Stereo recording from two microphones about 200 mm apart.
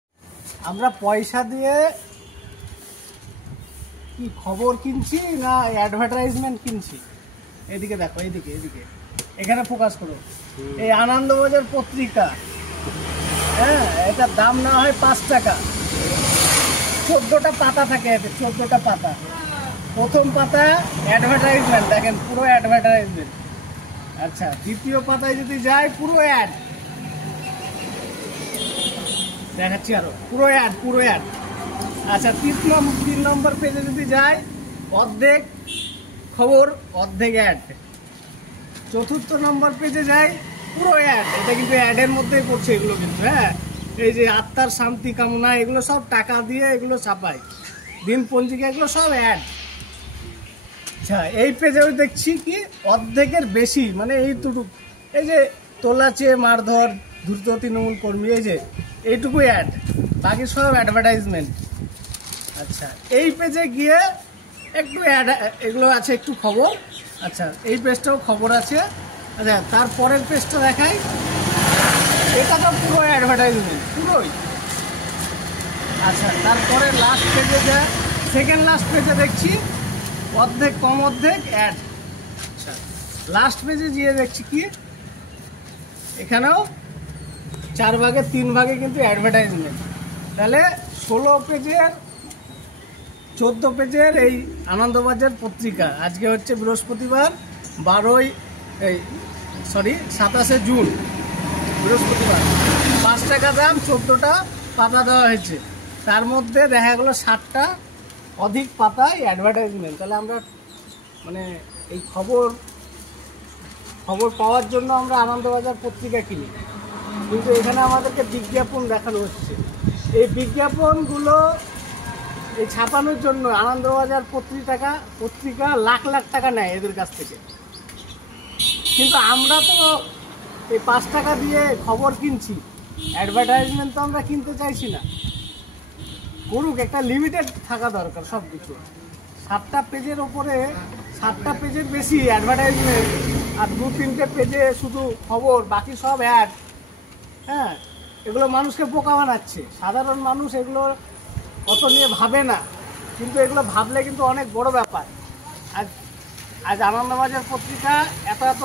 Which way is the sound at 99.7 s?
45° right (ahead or behind).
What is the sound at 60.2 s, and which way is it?
Speech, 55° right (ahead or behind).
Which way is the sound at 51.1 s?
55° right (ahead or behind).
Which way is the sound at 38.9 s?
55° right (ahead or behind).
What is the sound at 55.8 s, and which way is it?
Speech, 55° right (ahead or behind).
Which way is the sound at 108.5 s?
20° right (ahead or behind).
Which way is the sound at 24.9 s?
40° right (ahead or behind).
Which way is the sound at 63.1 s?
60° right (ahead or behind).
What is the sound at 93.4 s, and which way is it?
A man's voice, 55° right (ahead or behind).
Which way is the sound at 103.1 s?
50° right (ahead or behind).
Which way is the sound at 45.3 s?
55° right (ahead or behind).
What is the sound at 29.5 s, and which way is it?
Speech, 50° right (ahead or behind).